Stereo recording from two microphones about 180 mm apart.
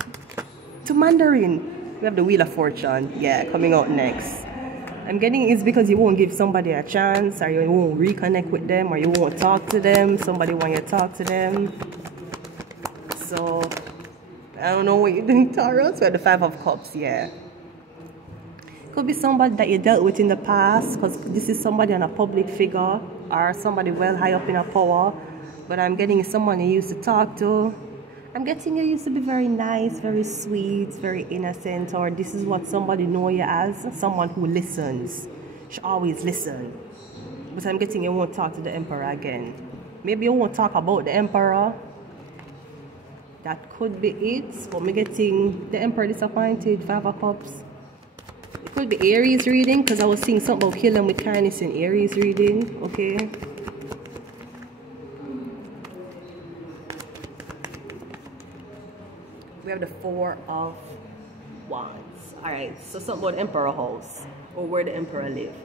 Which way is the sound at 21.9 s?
50° right (ahead or behind).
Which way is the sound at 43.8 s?
50° right (ahead or behind).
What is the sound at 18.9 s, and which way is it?
A woman's voice, 50° right (ahead or behind).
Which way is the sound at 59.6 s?
60° right (ahead or behind).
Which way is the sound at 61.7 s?
40° right (ahead or behind).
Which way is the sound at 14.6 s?
60° right (ahead or behind).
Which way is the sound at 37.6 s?
50° right (ahead or behind).